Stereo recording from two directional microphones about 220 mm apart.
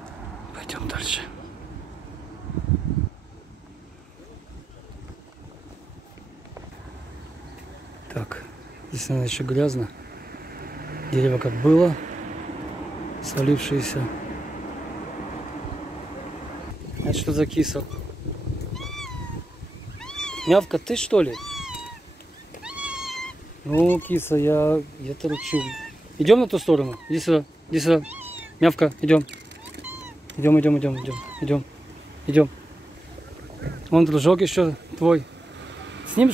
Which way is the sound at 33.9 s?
Centre (ahead or behind).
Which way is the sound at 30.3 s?
10° left (ahead or behind).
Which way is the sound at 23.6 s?
10° left (ahead or behind).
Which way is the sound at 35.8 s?
55° right (ahead or behind).